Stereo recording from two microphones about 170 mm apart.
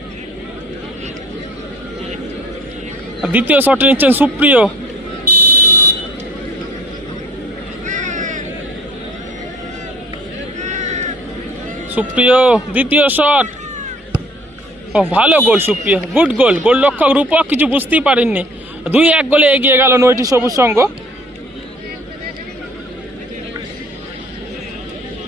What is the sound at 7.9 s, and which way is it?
Vehicle, 45° right (ahead or behind).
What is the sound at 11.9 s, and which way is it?
Speech, 10° right (ahead or behind).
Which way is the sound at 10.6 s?
45° right (ahead or behind).